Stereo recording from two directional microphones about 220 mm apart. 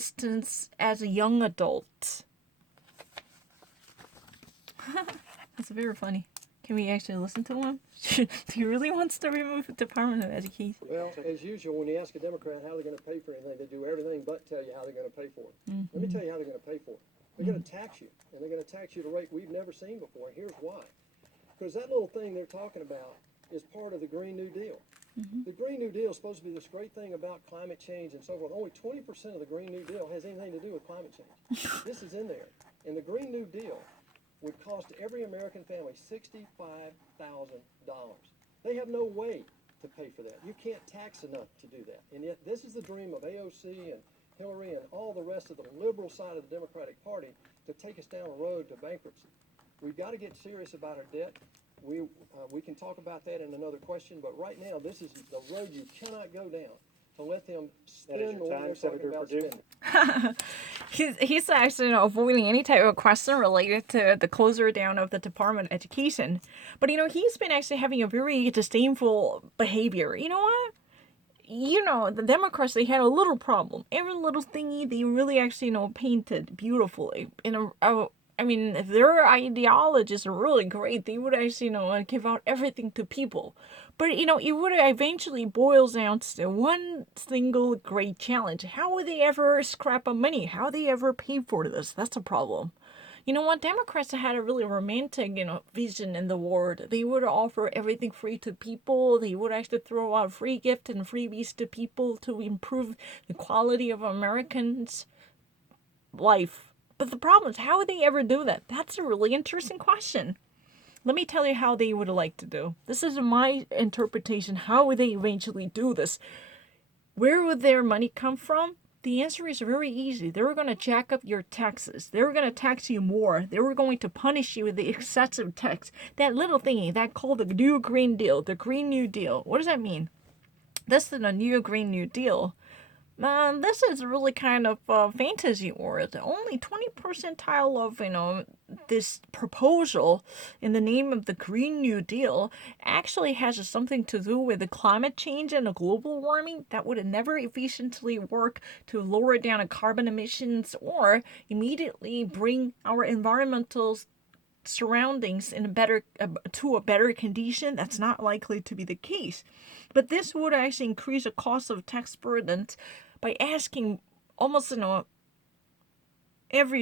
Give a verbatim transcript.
instance, as a young adult. That's very funny. Can we actually listen to him? Do you really want to remove the Department of Education? Well, as usual, when you ask a Democrat how they're going to pay for anything, they do everything but tell you how they're going to pay for it. Mm-hmm. Let me tell you how they're going to pay for it. They're mm-hmm. going to tax you, and they're going to tax you at a rate we've never seen before, and here's why. Because that little thing they're talking about is part of the Green New Deal. Mm-hmm. The Green New Deal is supposed to be this great thing about climate change and so forth. Only twenty percent of the Green New Deal has anything to do with climate change. This is in there. And the Green New Deal would cost every American family sixty-five thousand dollars. They have no way to pay for that. You can't tax enough to do that. And yet this is the dream of A O C and Hillary and all the rest of the liberal side of the Democratic Party to take us down a road to bankruptcy. We've got to get serious about our debt. We, uh, we can talk about that in another question, but right now this is the road you cannot go down to let them spend the way they're talking about spending. he's, he's actually you know, avoiding any type of question related to the closer down of the Department of Education. But, you know, he's been actually having a very disdainful behavior. You know what? You know, the Democrats, they had a little problem. Every little thingy, they really actually, you know, painted beautifully. In a, a I mean, if their ideologies are really great, they would actually, you know, give out everything to people. But, you know, it would eventually boils down to one single great challenge. How would they ever scrap up money? How would they ever pay for this? That's a problem. You know what? Democrats had a really romantic, you know, vision in the world. They would offer everything free to people. They would actually throw out free gifts and freebies to people to improve the quality of Americans' life. But the problem is, how would they ever do that? That's a really interesting question. Let me tell you how they would like to do. This is my interpretation. How would they eventually do this? Where would their money come from? The answer is very easy. They were going to jack up your taxes. They were going to tax you more. They were going to punish you with the excessive tax. That little thingy, that called the New Green Deal, the Green New Deal. What does that mean? This is the New Green New Deal. Man, this is really kind of a fantasy world. Only twenty percentile of, you know, this proposal in the name of the Green New Deal actually has something to do with the climate change and the global warming that would never efficiently work to lower down carbon emissions or immediately bring our environmental surroundings in a better uh, to a better condition. That's not likely to be the case. But this would actually increase the cost of tax burden by asking almost, you know, every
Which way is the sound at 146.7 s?
35° right (ahead or behind).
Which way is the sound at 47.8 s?
30° right (ahead or behind).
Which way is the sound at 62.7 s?
40° right (ahead or behind).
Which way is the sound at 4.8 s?
40° right (ahead or behind).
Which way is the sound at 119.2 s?
35° right (ahead or behind).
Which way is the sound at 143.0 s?
30° right (ahead or behind).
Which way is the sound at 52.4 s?
30° right (ahead or behind).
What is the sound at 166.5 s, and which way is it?
Speech, 30° right (ahead or behind).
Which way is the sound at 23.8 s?
30° right (ahead or behind).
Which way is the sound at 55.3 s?
20° right (ahead or behind).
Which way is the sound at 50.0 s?
30° right (ahead or behind).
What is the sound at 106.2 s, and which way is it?
Speech, 30° right (ahead or behind).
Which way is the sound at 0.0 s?
40° right (ahead or behind).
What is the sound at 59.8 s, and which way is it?
Speech, 40° right (ahead or behind).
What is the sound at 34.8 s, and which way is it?
Speech, 30° right (ahead or behind).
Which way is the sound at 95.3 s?
30° right (ahead or behind).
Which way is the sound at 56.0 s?
30° right (ahead or behind).